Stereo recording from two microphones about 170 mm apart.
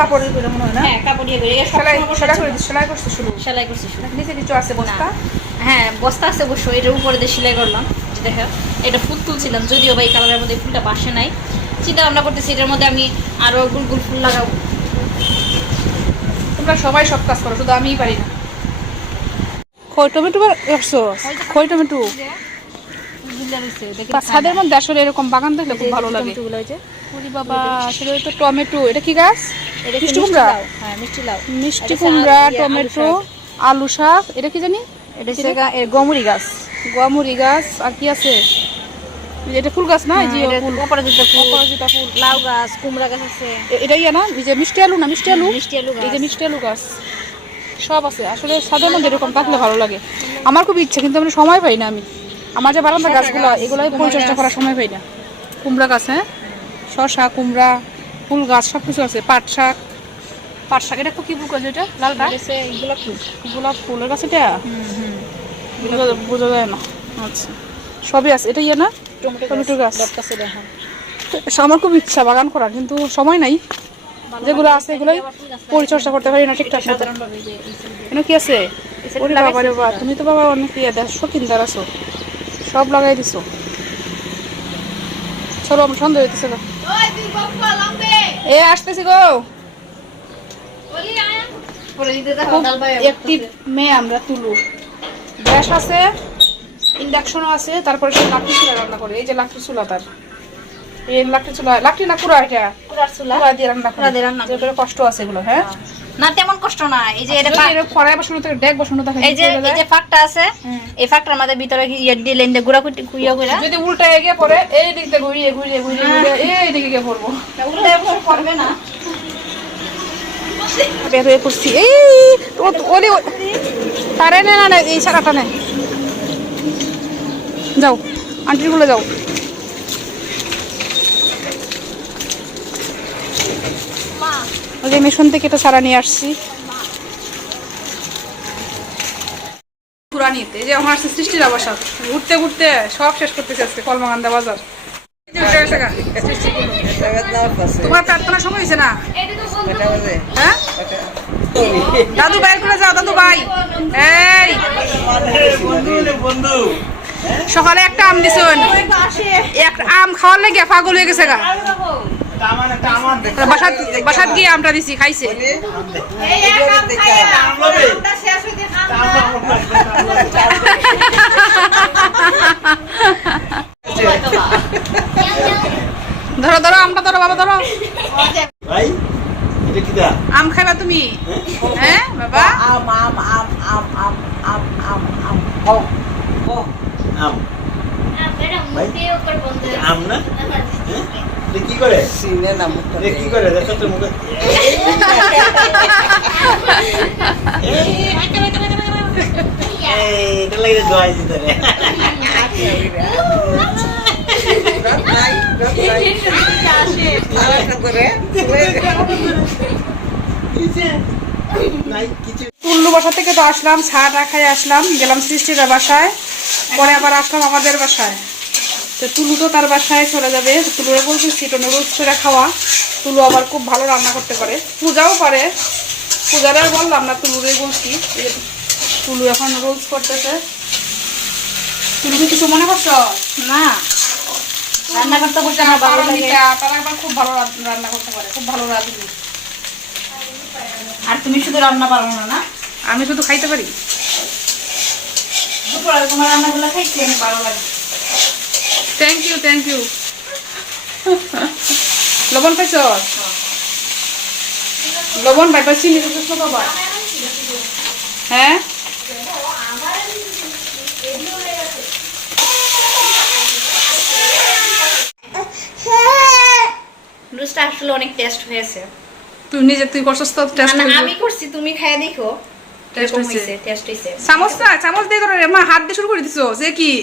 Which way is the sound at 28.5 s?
30° right (ahead or behind).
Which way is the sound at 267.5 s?
5° right (ahead or behind).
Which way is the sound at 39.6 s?
25° right (ahead or behind).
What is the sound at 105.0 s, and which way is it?
A woman's voice, 30° right (ahead or behind).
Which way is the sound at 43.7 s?
35° right (ahead or behind).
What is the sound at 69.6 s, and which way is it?
Speech, 30° right (ahead or behind).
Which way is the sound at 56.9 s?
35° right (ahead or behind).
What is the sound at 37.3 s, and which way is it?
Speech, 25° right (ahead or behind).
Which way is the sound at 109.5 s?
25° right (ahead or behind).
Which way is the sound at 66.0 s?
30° right (ahead or behind).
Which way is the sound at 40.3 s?
Centre (ahead or behind).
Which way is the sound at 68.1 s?
20° right (ahead or behind).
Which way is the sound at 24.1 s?
30° right (ahead or behind).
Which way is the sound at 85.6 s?
30° right (ahead or behind).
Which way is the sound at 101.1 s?
25° right (ahead or behind).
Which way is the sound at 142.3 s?
Centre (ahead or behind).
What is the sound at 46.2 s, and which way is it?
Speech, 30° right (ahead or behind).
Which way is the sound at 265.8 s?
20° right (ahead or behind).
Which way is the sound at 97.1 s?
35° right (ahead or behind).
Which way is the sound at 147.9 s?
15° right (ahead or behind).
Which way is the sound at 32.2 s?
30° right (ahead or behind).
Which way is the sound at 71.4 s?
20° right (ahead or behind).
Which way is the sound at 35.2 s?
20° left (ahead or behind).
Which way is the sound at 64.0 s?
30° right (ahead or behind).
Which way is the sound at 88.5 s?
35° right (ahead or behind).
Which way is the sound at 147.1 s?
60° right (ahead or behind).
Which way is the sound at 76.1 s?
25° right (ahead or behind).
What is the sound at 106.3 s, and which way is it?
A woman's voice, centre (ahead or behind).